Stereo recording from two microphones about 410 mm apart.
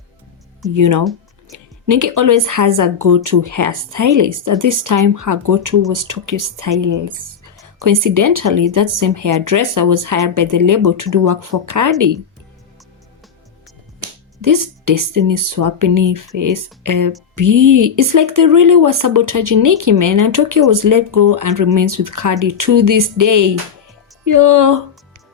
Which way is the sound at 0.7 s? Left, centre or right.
Right.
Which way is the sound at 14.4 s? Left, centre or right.
Right.